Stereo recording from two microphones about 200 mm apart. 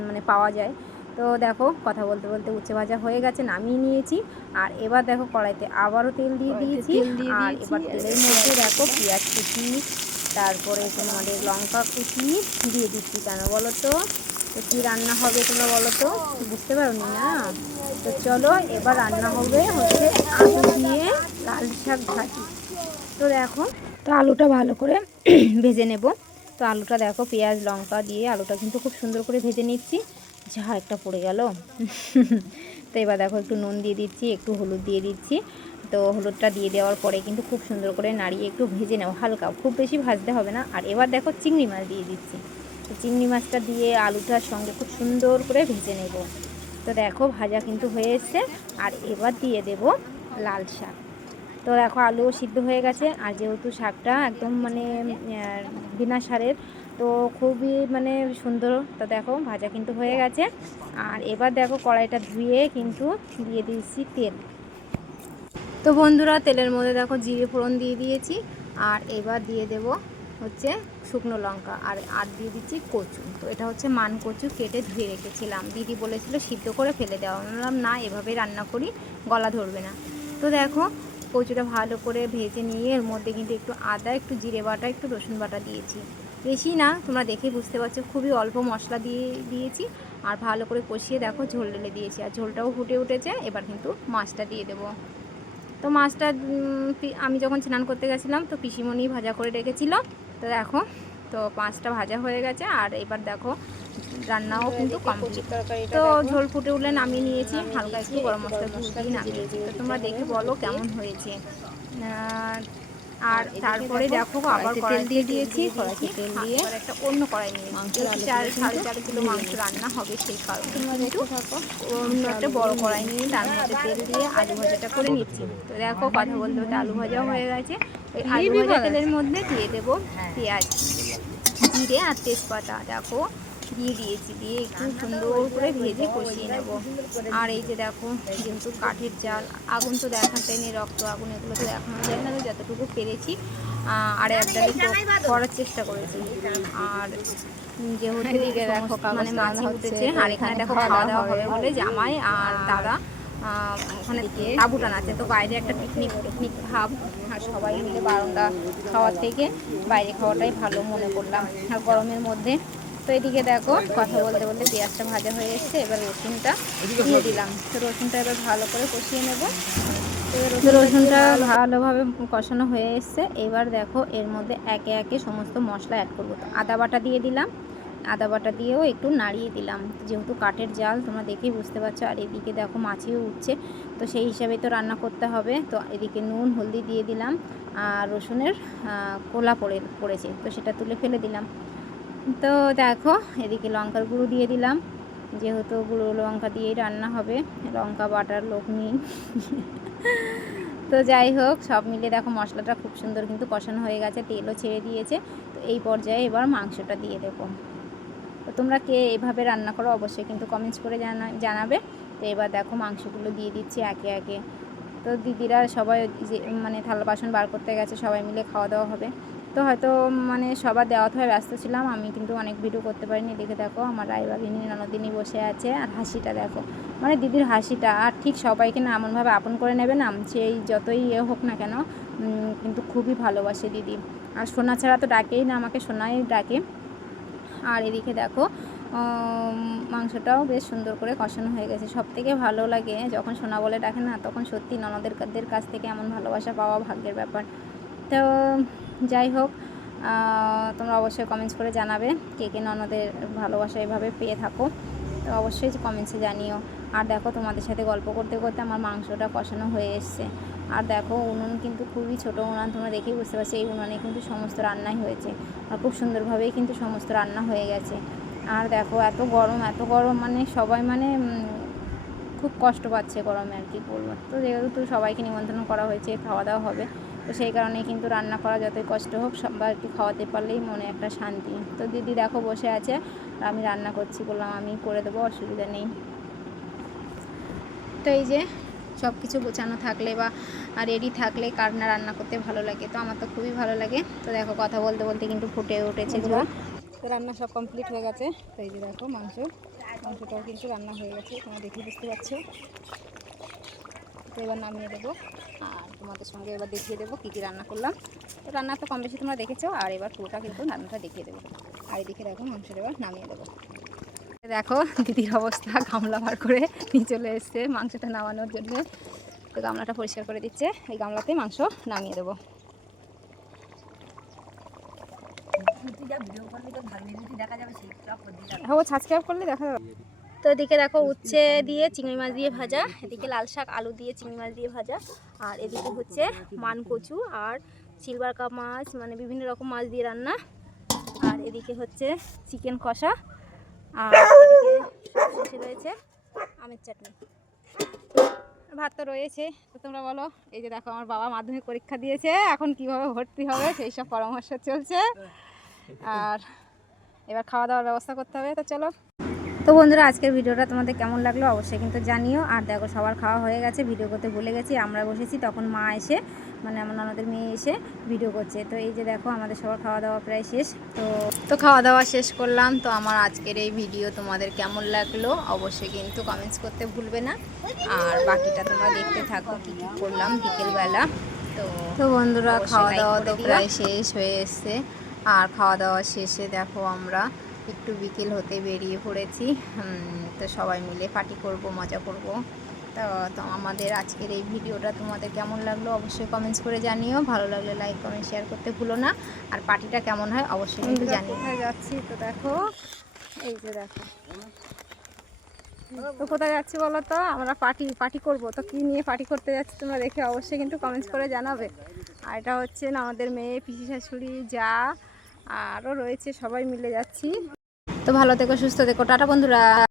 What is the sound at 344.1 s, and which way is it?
Dog, centre (ahead or behind).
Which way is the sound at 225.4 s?
10° left (ahead or behind).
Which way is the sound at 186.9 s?
5° left (ahead or behind).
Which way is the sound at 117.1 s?
5° left (ahead or behind).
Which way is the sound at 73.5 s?
15° left (ahead or behind).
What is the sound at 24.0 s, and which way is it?
Speech, centre (ahead or behind).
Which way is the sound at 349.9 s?
Centre (ahead or behind).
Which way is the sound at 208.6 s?
5° left (ahead or behind).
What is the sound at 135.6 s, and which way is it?
Speech, 10° left (ahead or behind).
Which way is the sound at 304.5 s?
30° right (ahead or behind).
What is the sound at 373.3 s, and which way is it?
Speech, 5° left (ahead or behind).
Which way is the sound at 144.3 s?
60° left (ahead or behind).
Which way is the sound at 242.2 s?
5° left (ahead or behind).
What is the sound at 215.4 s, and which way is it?
Speech, 5° left (ahead or behind).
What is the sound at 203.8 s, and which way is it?
Speech, 10° left (ahead or behind).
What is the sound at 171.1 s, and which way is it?
Speech, 10° left (ahead or behind).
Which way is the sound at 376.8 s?
Centre (ahead or behind).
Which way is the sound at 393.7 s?
10° left (ahead or behind).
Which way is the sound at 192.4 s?
5° left (ahead or behind).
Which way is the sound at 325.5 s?
5° right (ahead or behind).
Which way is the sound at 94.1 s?
5° left (ahead or behind).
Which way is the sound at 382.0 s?
15° left (ahead or behind).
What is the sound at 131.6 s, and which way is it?
Speech, 10° left (ahead or behind).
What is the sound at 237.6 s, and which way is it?
A woman's voice, 5° left (ahead or behind).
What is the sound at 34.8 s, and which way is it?
Speech, 35° left (ahead or behind).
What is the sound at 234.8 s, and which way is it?
A woman's voice, 10° left (ahead or behind).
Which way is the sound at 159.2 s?
5° right (ahead or behind).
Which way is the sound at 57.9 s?
5° left (ahead or behind).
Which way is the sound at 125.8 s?
10° left (ahead or behind).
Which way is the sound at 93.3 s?
10° left (ahead or behind).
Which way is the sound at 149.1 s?
5° left (ahead or behind).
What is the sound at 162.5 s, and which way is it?
Speech, 5° right (ahead or behind).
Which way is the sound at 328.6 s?
10° right (ahead or behind).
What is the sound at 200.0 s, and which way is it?
A woman's voice, 5° left (ahead or behind).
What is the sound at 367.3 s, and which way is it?
Speech, 35° left (ahead or behind).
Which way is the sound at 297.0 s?
30° right (ahead or behind).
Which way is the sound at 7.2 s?
Centre (ahead or behind).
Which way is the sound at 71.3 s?
10° left (ahead or behind).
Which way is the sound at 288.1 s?
5° right (ahead or behind).